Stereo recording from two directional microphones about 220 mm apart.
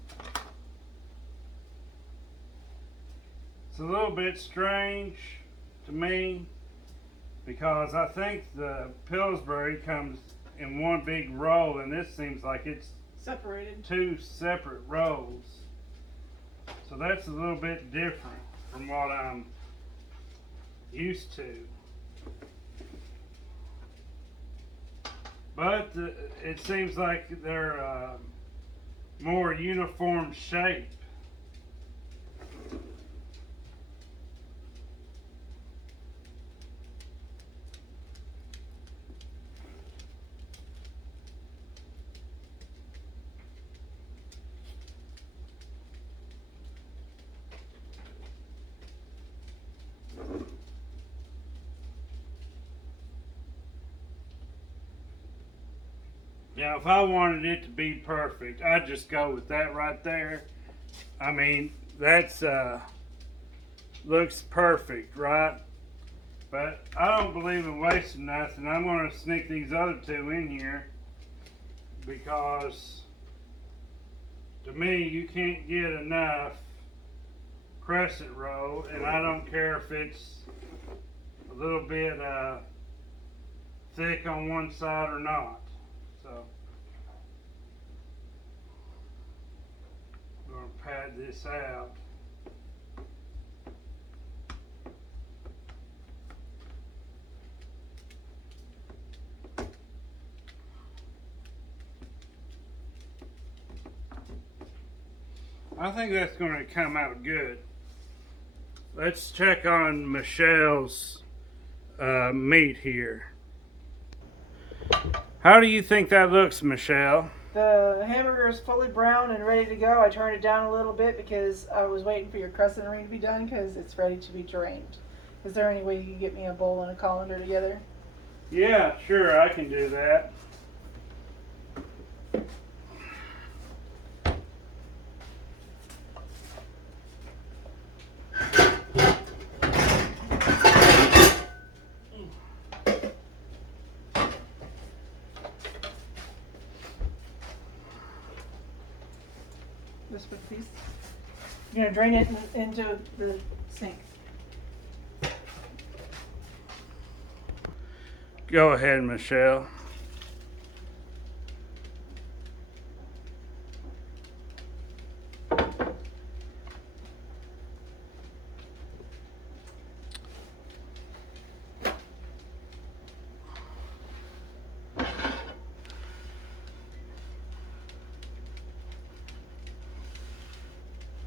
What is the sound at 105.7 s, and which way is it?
A man's voice, centre (ahead or behind).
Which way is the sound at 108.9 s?
10° right (ahead or behind).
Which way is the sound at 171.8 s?
45° right (ahead or behind).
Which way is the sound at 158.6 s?
Centre (ahead or behind).